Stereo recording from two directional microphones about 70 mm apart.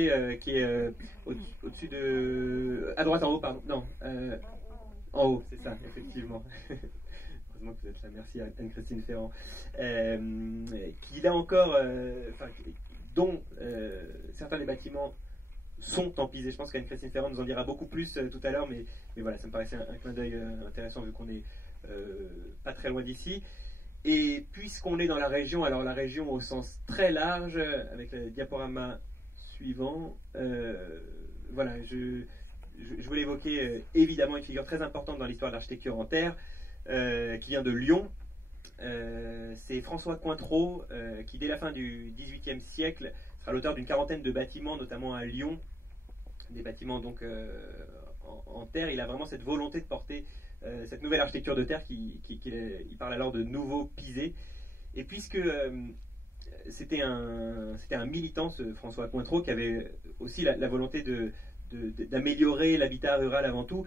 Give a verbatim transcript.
Euh, qui est euh, au-dessus de... à droite en haut, pardon. Non, euh, en haut, c'est ça, effectivement. Heureusement que vous êtes là, merci à Anne-Christine Ferrand. Euh, qui là encore, euh, dont euh, certains des bâtiments sont tempisés. Je pense qu'Anne-Christine Ferrand nous en dira beaucoup plus euh, tout à l'heure, mais, mais voilà, ça me paraissait un, un clin d'œil euh, intéressant vu qu'on est euh, pas très loin d'ici. Et puisqu'on est dans la région, alors la région au sens très large, avec le diaporama suivant, euh, voilà, je, je, je voulais évoquer euh, évidemment une figure très importante dans l'histoire de l'architecture en terre, euh, qui vient de Lyon. Euh, c'est François Cointreau, euh, qui dès la fin du dix-huitième siècle sera l'auteur d'une quarantaine de bâtiments, notamment à Lyon, des bâtiments donc euh, en, en terre. Il a vraiment cette volonté de porter euh, cette nouvelle architecture de terre, qui, qui, qui il parle alors de nouveau pisé. Et puisque euh, C'était un, c'était un militant, ce François Cointreau, qui avait aussi la, la volonté de, de, d'améliorer l'habitat rural avant tout.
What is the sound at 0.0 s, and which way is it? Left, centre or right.
Speech, right.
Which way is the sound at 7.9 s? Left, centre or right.
Right.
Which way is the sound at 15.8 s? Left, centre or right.
Right.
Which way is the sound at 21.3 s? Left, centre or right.
Right.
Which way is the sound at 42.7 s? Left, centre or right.
Right.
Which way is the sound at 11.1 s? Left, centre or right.
Right.